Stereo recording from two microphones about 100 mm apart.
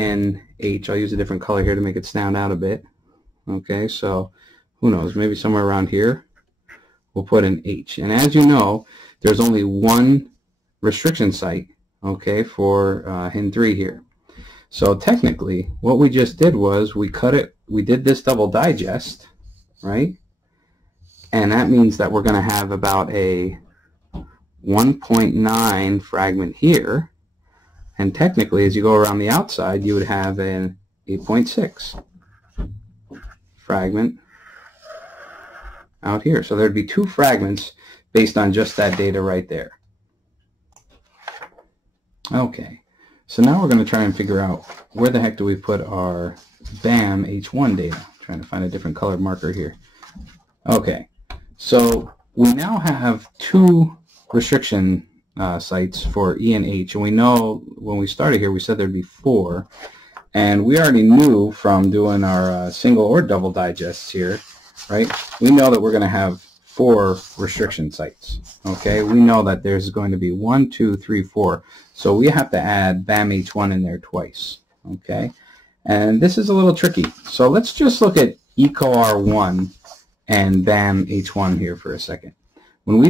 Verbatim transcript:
N H. I'll use a different color here to make it stand out a bit. Okay, so who knows, maybe somewhere around here we'll put an H. And as you know, there's only one restriction site, okay, for uh, H I N three here. So technically what we just did was we cut it, we did this double digest, right? And that means that we're going to have about a one point nine fragment here, and technically as you go around the outside you would have an eight point six fragment out here. So there'd be two fragments based on just that data right there. Okay, so now we're going to try and figure out where the heck do we put our B A M H one data. I'm trying to find a different colored marker here. Okay, so we now have two restriction uh, sites for E and H, and we know when we started here we said there'd be four, and we already knew from doing our uh, single or double digests here, right? We know that we're going to have four restriction sites. Okay, we know that there's going to be one, two, three, four, so we have to add B A M H one in there twice. Okay, and this is a little tricky, so let's just look at E C O R one and B A M H one here for a second. When we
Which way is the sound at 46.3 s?
40° right (ahead or behind).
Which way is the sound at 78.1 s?
45° right (ahead or behind).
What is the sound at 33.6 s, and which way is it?
Speech, 35° right (ahead or behind).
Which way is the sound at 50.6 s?
50° right (ahead or behind).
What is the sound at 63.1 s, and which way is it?
Speech, 50° right (ahead or behind).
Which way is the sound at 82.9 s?
60° right (ahead or behind).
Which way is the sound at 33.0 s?
15° right (ahead or behind).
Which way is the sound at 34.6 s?
20° right (ahead or behind).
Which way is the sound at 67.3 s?
40° right (ahead or behind).